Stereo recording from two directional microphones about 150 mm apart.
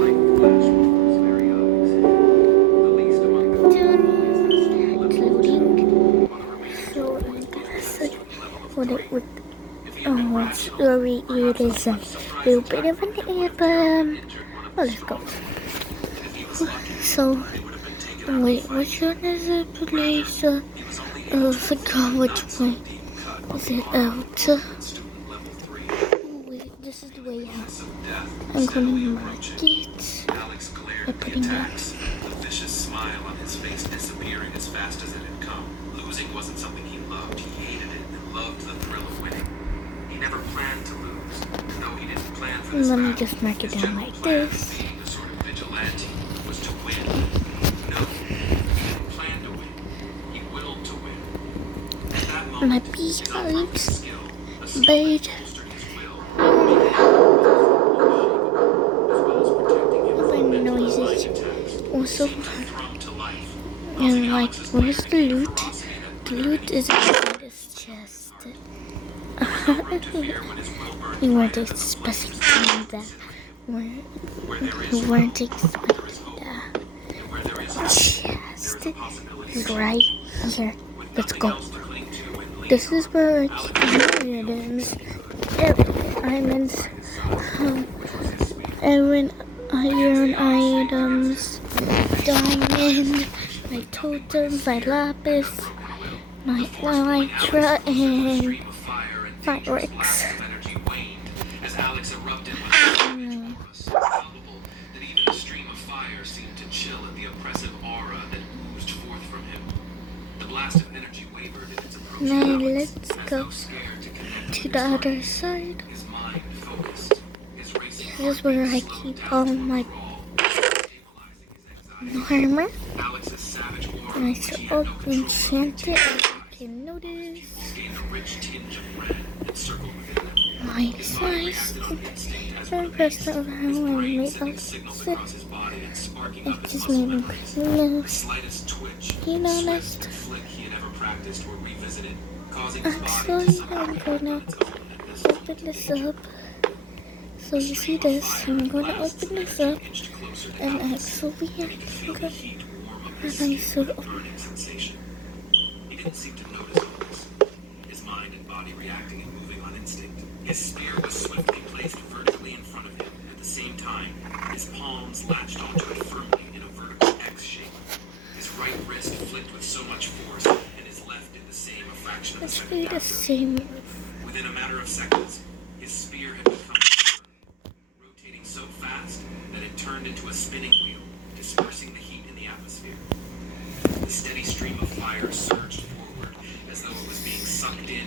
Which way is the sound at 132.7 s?
5° left (ahead or behind).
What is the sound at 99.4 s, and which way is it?
Speech, 15° right (ahead or behind).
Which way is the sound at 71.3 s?
5° left (ahead or behind).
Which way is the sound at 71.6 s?
30° left (ahead or behind).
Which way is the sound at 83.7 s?
5° right (ahead or behind).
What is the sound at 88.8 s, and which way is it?
Speech, centre (ahead or behind).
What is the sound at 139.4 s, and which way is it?
A child's voice, 30° left (ahead or behind).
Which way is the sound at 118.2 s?
5° right (ahead or behind).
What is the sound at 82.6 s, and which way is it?
Speech, 20° left (ahead or behind).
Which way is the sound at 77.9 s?
20° left (ahead or behind).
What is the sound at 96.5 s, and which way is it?
Speech, centre (ahead or behind).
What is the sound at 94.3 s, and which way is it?
Speech, 10° right (ahead or behind).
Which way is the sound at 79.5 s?
20° left (ahead or behind).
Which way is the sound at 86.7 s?
10° left (ahead or behind).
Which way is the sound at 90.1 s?
20° right (ahead or behind).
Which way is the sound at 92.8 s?
10° right (ahead or behind).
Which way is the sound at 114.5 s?
5° left (ahead or behind).